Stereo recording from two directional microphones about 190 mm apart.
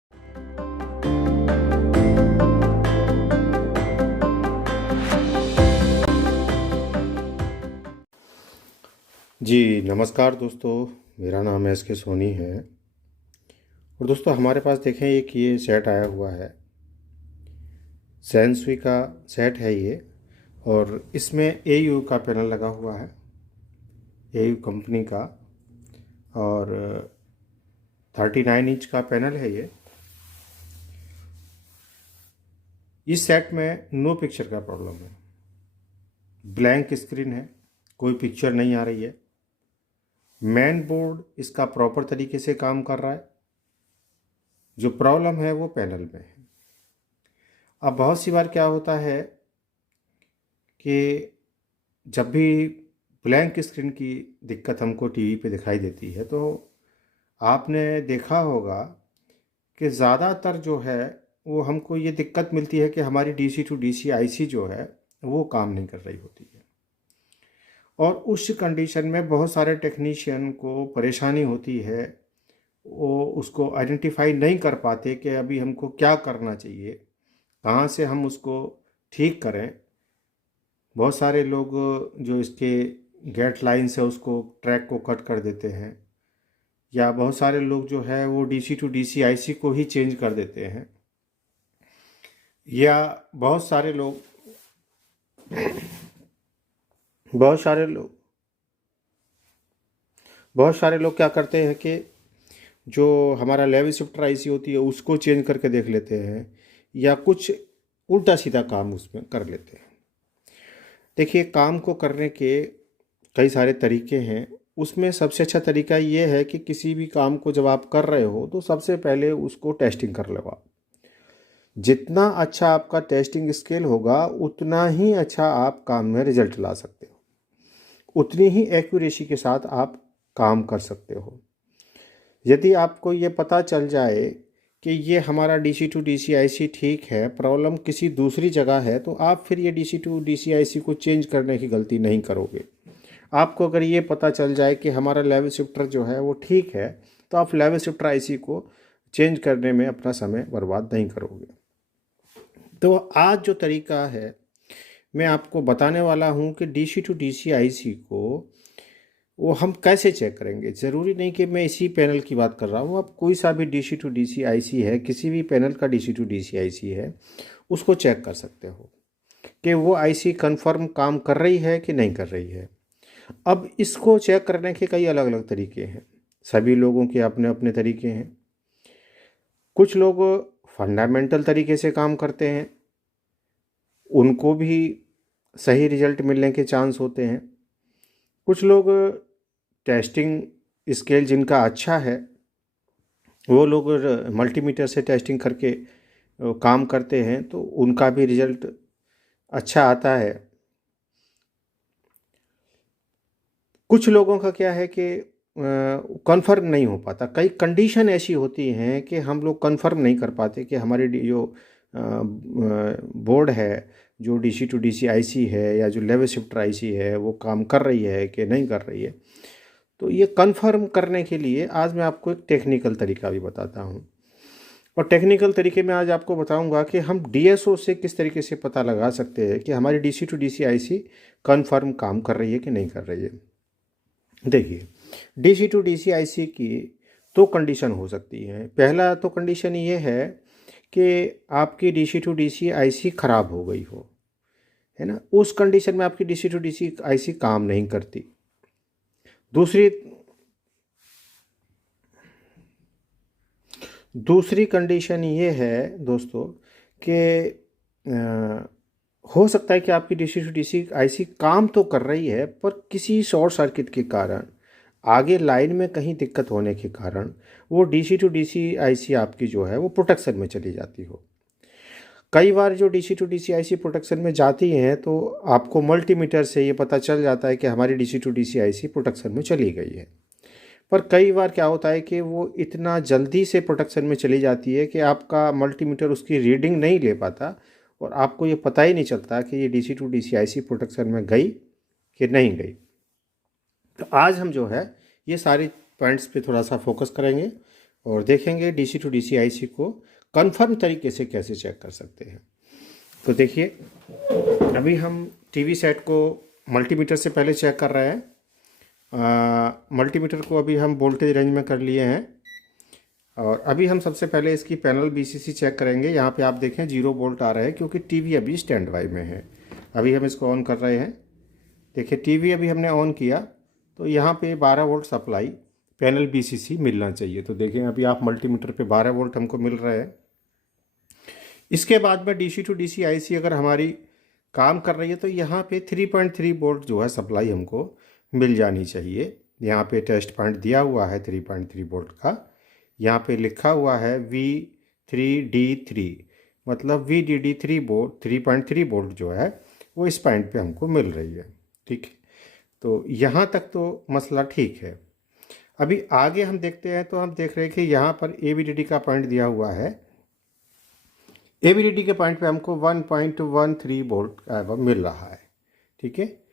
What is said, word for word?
जी नमस्कार दोस्तों, मेरा नाम एस के सोनी है। और दोस्तों हमारे पास देखें एक ये सेट आया हुआ है, सेंसुई का सेट है ये, और इसमें ए यू का पैनल लगा हुआ है, ए यू कंपनी का, और उनतालीस इंच का पैनल है ये। इस सेट में नो पिक्चर का प्रॉब्लम है, ब्लैंक स्क्रीन है, कोई पिक्चर नहीं आ रही है। मेन बोर्ड इसका प्रॉपर तरीके से काम कर रहा है, जो प्रॉब्लम है वो पैनल में है। अब बहुत सी बार क्या होता है कि जब भी ब्लैंक स्क्रीन की दिक्कत हमको टीवी पे दिखाई देती है, तो आपने देखा होगा कि ज़्यादातर जो है वो हमको ये दिक्कत मिलती है कि हमारी डीसी टू डीसी आईसी जो है वो काम नहीं कर रही होती है। और उस कंडीशन में बहुत सारे टेक्नीशियन को परेशानी होती है, वो उसको आइडेंटिफाई नहीं कर पाते कि अभी हमको क्या करना चाहिए, कहाँ से हम उसको ठीक करें। बहुत सारे लोग जो इसके गेट लाइन से उसको ट्रैक को कट कर देते हैं, या बहुत सारे लोग जो है वो डीसी टू डीसी आईसी को ही चेंज कर देते हैं, या बहुत सारे लोग बहुत सारे लोग बहुत सारे लोग क्या करते हैं कि जो हमारा लेवल शिफ्टर आईसी होती है उसको चेंज करके देख लेते हैं, या कुछ उल्टा सीधा काम उसमें कर लेते हैं। देखिए, काम को करने के कई सारे तरीके हैं। उसमें सबसे अच्छा तरीका ये है कि किसी भी काम को जब आप कर रहे हो तो सबसे पहले उसको टेस्टिंग कर लो। जितना अच्छा आपका टेस्टिंग स्केल होगा उतना ही अच्छा आप काम में रिजल्ट ला सकते हो, उतनी ही एक्यूरेसी के साथ आप काम कर सकते हो। यदि आपको ये पता चल जाए कि ये हमारा डीसी टू डीसी आईसी ठीक है, प्रॉब्लम किसी दूसरी जगह है, तो आप फिर ये डीसी टू डीसी आईसी को चेंज करने की गलती नहीं करोगे। आपको अगर ये पता चल जाए कि हमारा लेवल शिफ्टर जो है वो ठीक है, तो आप लेवल शिफ्टर आईसी को चेंज करने में अपना समय बर्बाद नहीं करोगे। तो आज जो तरीका है मैं आपको बताने वाला हूं कि डीसी टू डीसी आईसी को वो हम कैसे चेक करेंगे। ज़रूरी नहीं कि मैं इसी पैनल की बात कर रहा हूं, अब कोई सा भी डीसी टू डीसी आईसी है, किसी भी पैनल का डीसी टू डीसी आईसी है, उसको चेक कर सकते हो कि वो आईसी कंफर्म काम कर रही है कि नहीं कर रही है। अब इसको चेक करने के कई अलग अलग तरीके हैं, सभी लोगों के अपने अपने तरीके हैं। कुछ लोग फंडामेंटल तरीके से काम करते हैं, उनको भी सही रिजल्ट मिलने के चांस होते हैं। कुछ लोग टेस्टिंग स्केल जिनका अच्छा है वो लोग मल्टीमीटर से टेस्टिंग करके काम करते हैं तो उनका भी रिजल्ट अच्छा आता है। कुछ लोगों का क्या है कि कंफर्म नहीं हो पाता, कई कंडीशन ऐसी होती हैं कि हम लोग कंफर्म नहीं कर पाते कि हमारी जो बोर्ड है, जो डीसी टू डीसी आईसी है या जो लेवल शिफ्टर आईसी है वो काम कर रही है कि नहीं कर रही है। तो ये कंफर्म करने के लिए आज मैं आपको एक टेक्निकल तरीका भी बताता हूँ। और टेक्निकल तरीके में आज आपको बताऊंगा कि हम डीएसओ से किस तरीके से पता लगा सकते हैं कि हमारी DC to DC IC confirm काम कर रही है कि नहीं कर रही है। देखिए, डीसी टू डीसी आईसी की दो कंडीशन हो सकती हैं। पहला तो कंडीशन ये है कि आपकी डीसी टू डीसी आईसी ख़राब हो गई हो, है ना, उस कंडीशन में आपकी डीसी टू डीसी आईसी काम नहीं करती। दूसरी दूसरी कंडीशन ये है दोस्तों कि हो सकता है कि आपकी डीसी टू डीसी आईसी काम तो कर रही है पर किसी शॉर्ट सर्किट के कारण, आगे लाइन में कहीं दिक्कत होने के कारण वो डीसी टू डीसी आईसी आपकी जो है वो प्रोटेक्शन में चली जाती हो। कई बार जो DC to DC IC protection में जाती हैं तो आपको मल्टीमीटर से ये पता चल जाता है कि हमारी DC to DC IC protection में चली गई है। पर कई बार क्या होता है कि वो इतना जल्दी से प्रोटेक्शन में चली जाती है कि आपका मल्टीमीटर उसकी रीडिंग नहीं ले पाता और आपको ये पता ही नहीं चलता कि ये DC to DC IC protection में गई कि नहीं गई। तो आज हम जो है ये सारे पॉइंट्स पे थोड़ा सा फोकस करेंगे और देखेंगे डीसी टू डीसी आईसी को कंफर्म तरीके से कैसे चेक कर सकते हैं। तो देखिए, अभी हम टीवी सेट को मल्टीमीटर से पहले चेक कर रहे हैं। मल्टीमीटर को अभी हम वोल्टेज रेंज में कर लिए हैं और अभी हम सबसे पहले इसकी पैनल बीसीसी चेक करेंगे। यहाँ पे आप देखें जीरो वोल्ट आ रहा है क्योंकि टीवी अभी स्टैंड बाई में है। अभी हम इसको ऑन कर रहे हैं। देखिए, टीवी अभी हमने ऑन किया तो यहाँ पे बारह वोल्ट सप्लाई पैनल बीसीसी मिलना चाहिए। तो देखें, अभी आप मल्टीमीटर पे बारह वोल्ट हमको मिल रहा है। इसके बाद में डीसी टू डीसी आईसी अगर हमारी काम कर रही है तो यहाँ पे थ्री पॉइंट थ्री वोल्ट जो है सप्लाई हमको मिल जानी चाहिए। यहाँ पे टेस्ट पॉइंट दिया हुआ है थ्री पॉइंट थ्री वोल्ट का। यहाँ पे लिखा हुआ है वी थ्री डी थ्री, मतलब we D D three volt three point three volt जो है वो इस पॉइंट पे हमको मिल रही है। ठीक है, तो यहाँ तक तो मसला ठीक है। अभी आगे हम देखते हैं तो हम देख रहे हैं कि यहाँ पर ए बी डी डी का पॉइंट दिया हुआ है। ए बी डी डी के पॉइंट पे हमको one point one three volt मिल रहा है। ठीक है,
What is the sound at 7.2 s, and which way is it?
Music, centre (ahead or behind).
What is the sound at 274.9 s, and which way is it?
Speech, 5° left (ahead or behind).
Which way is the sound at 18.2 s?
45° left (ahead or behind).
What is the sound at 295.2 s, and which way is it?
Speech, 40° left (ahead or behind).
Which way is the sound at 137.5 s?
35° left (ahead or behind).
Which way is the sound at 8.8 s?
30° left (ahead or behind).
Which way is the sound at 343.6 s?
40° left (ahead or behind).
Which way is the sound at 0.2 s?
Centre (ahead or behind).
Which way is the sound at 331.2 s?
45° left (ahead or behind).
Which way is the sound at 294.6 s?
15° left (ahead or behind).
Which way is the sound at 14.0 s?
40° left (ahead or behind).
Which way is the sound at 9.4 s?
35° left (ahead or behind).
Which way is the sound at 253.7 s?
5° right (ahead or behind).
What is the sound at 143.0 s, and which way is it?
Speech, 5° left (ahead or behind).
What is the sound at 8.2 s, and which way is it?
Insect, 15° left (ahead or behind).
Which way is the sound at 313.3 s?
50° left (ahead or behind).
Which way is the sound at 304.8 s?
55° left (ahead or behind).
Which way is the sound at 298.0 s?
40° left (ahead or behind).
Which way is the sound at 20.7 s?
50° left (ahead or behind).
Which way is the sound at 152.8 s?
45° left (ahead or behind).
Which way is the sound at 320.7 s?
50° left (ahead or behind).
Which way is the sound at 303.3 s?
55° left (ahead or behind).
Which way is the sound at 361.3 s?
25° left (ahead or behind).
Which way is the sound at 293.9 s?
10° right (ahead or behind).